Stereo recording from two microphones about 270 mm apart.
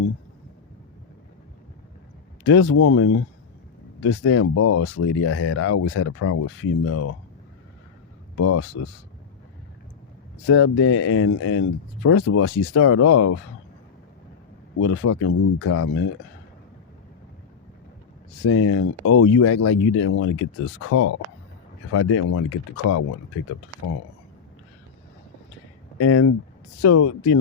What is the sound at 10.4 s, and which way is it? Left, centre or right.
Speech, left.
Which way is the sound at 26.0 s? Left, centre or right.
Left.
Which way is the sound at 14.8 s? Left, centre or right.
Left.